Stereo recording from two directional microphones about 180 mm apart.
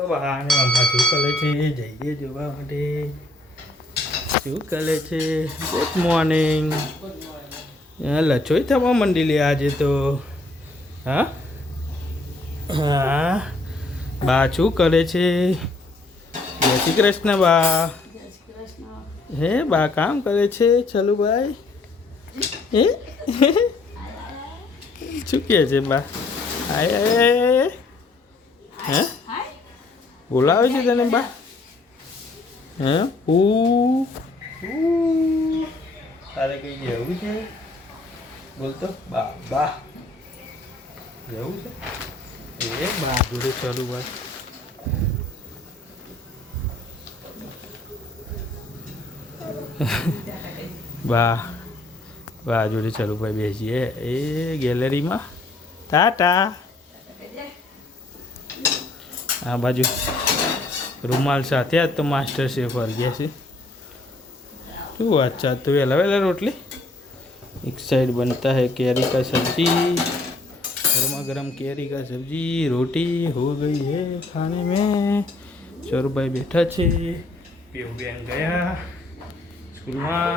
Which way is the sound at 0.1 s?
Centre (ahead or behind).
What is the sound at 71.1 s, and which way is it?
Speech, centre (ahead or behind).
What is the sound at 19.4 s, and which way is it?
Speech, 5° left (ahead or behind).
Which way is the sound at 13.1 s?
5° right (ahead or behind).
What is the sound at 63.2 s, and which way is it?
Speech, 20° left (ahead or behind).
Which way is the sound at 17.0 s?
5° left (ahead or behind).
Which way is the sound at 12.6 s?
25° right (ahead or behind).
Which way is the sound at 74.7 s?
25° left (ahead or behind).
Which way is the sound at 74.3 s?
40° left (ahead or behind).